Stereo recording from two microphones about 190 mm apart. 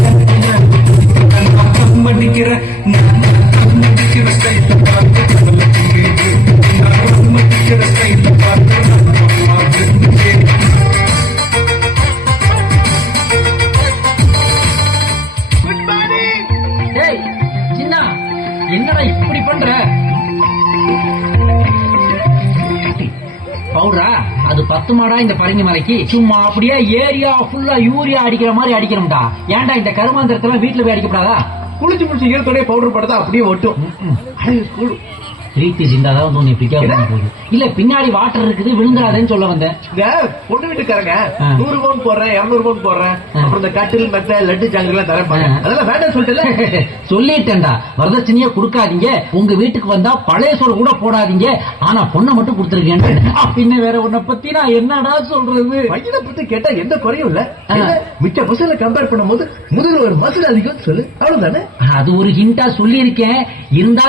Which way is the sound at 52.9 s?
45° right (ahead or behind).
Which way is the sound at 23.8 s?
50° right (ahead or behind).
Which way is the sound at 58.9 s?
55° right (ahead or behind).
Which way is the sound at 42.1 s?
45° right (ahead or behind).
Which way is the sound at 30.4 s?
40° right (ahead or behind).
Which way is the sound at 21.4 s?
50° right (ahead or behind).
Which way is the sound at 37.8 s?
40° right (ahead or behind).